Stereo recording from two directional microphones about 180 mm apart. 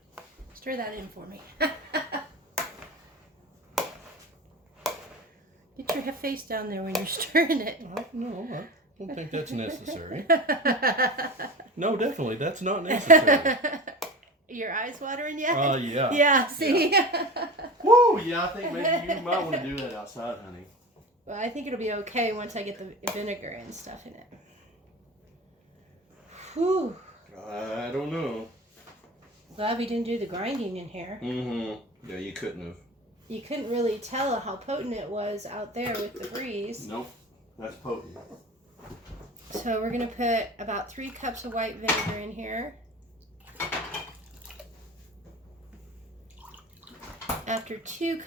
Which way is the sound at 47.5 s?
40° right (ahead or behind).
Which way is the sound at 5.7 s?
55° right (ahead or behind).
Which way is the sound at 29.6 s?
30° right (ahead or behind).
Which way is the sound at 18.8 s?
45° right (ahead or behind).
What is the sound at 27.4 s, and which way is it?
Speech, 5° left (ahead or behind).